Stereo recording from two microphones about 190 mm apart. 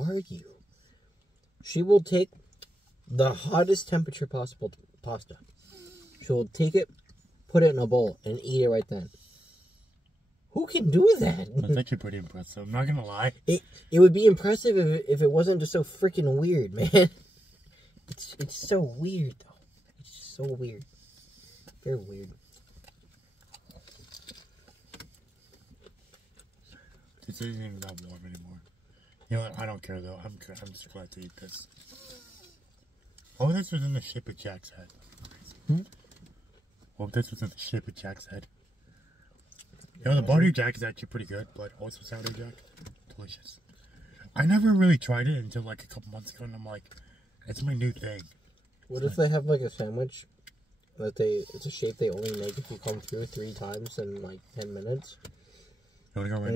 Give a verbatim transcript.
are you? She will take the hottest temperature possible pasta. She will take it, put it in a bowl, and eat it right then. Who can do that? That's actually pretty impressive. I'm not gonna lie. It it would be impressive if it, if it wasn't just so freaking weird, man. It's it's so weird though. It's so weird. Very weird. This isn't even that warm anymore. You know what? I don't care though. I'm I'm just glad to eat this. Oh, this was in the shape of Jack's head. Hmm? Oh, this was in the shape of Jack's head. You know, the butter jack is actually pretty good, but also sourdough jack, delicious. I never really tried it until like a couple months ago, and I'm like, it's my new thing. What it's if like, they have like a sandwich that they, it's a shape they only make if you come through three times in like ten minutes? You wanna go right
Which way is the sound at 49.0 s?
25° left (ahead or behind).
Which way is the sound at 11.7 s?
10° right (ahead or behind).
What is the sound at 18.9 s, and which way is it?
Speech, 30° left (ahead or behind).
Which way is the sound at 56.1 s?
Centre (ahead or behind).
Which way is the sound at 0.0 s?
20° left (ahead or behind).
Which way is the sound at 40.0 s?
10° right (ahead or behind).